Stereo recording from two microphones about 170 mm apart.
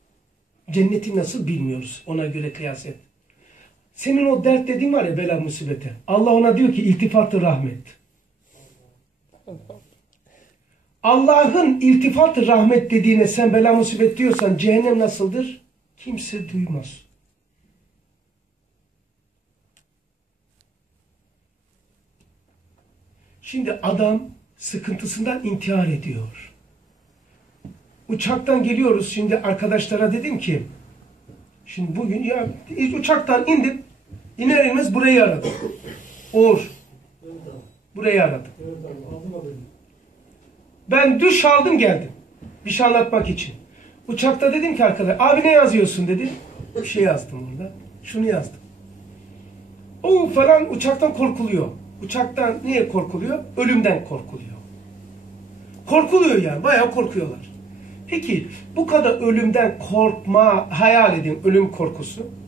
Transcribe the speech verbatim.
Cenneti nasıl bilmiyoruz, ona göre kıyas et. Senin o dert dediğin var ya, bela musibete. Allah ona diyor ki iltifat-ı rahmet. Allah'ın iltifat-ı rahmet dediğine sen bela musibet diyorsan cehennem nasıldır? Kimse duymaz. Şimdi adam sıkıntısından intihar ediyor. Uçaktan geliyoruz. Şimdi arkadaşlara dedim ki, şimdi bugün ya uçaktan indim, iner inmez burayı aradım. Uğur. Burayı aradım. Ben duş aldım geldim. Bir şey anlatmak için. Uçakta dedim ki arkadaş, abi ne yazıyorsun dedi. Bir şey yazdım orada. Şunu yazdım. O falan uçaktan korkuluyor. Uçaktan niye korkuluyor? Ölümden korkuluyor. Korkuluyor yani. Bayağı korkuyorlar. Peki bu kadar ölümden korkma hayal edin. Ölüm korkusu.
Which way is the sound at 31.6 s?
45° left (ahead or behind).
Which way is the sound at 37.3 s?
50° left (ahead or behind).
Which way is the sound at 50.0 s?
45° left (ahead or behind).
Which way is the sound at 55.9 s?
45° left (ahead or behind).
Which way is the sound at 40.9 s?
45° left (ahead or behind).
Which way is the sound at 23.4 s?
45° left (ahead or behind).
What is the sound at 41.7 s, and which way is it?
Speech, 45° left (ahead or behind).